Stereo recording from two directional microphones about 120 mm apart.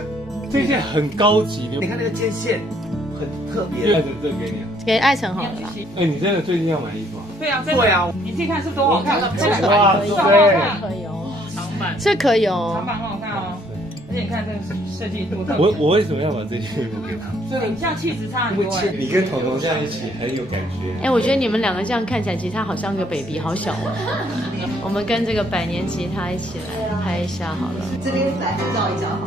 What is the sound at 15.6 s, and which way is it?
Speech, 50° right (ahead or behind).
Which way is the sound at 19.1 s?
20° right (ahead or behind).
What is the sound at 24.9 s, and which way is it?
A woman's voice, 5° left (ahead or behind).